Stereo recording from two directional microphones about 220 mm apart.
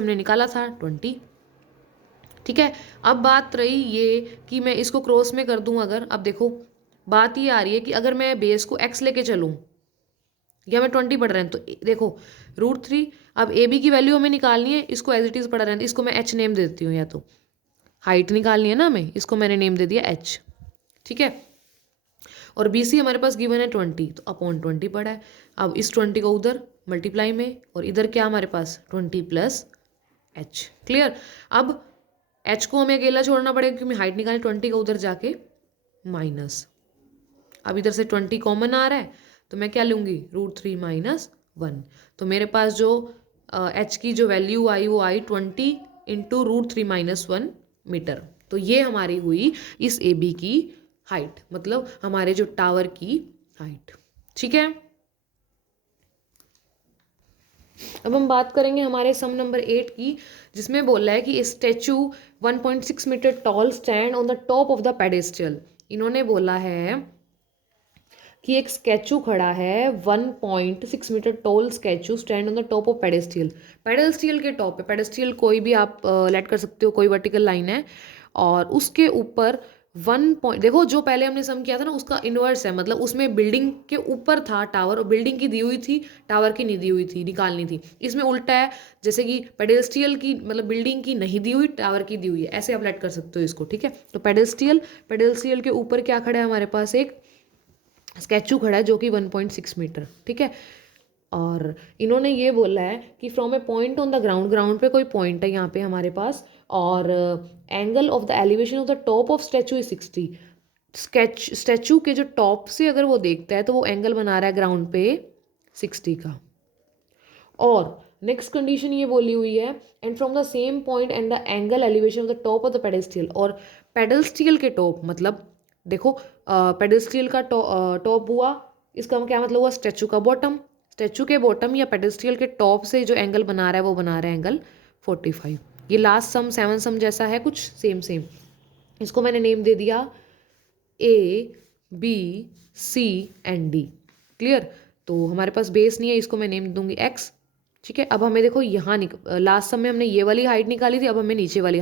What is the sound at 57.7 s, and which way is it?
A woman's voice, 40° right (ahead or behind).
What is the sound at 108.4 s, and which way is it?
A woman's voice, 25° right (ahead or behind).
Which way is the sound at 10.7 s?
55° right (ahead or behind).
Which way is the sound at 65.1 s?
45° right (ahead or behind).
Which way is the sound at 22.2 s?
55° right (ahead or behind).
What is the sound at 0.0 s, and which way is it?
Speech, 55° right (ahead or behind).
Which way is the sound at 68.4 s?
30° right (ahead or behind).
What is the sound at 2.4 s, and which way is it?
Speech, 55° right (ahead or behind).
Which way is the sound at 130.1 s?
40° right (ahead or behind).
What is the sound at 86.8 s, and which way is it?
A woman's voice, 45° right (ahead or behind).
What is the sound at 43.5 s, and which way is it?
A woman's voice, 55° right (ahead or behind).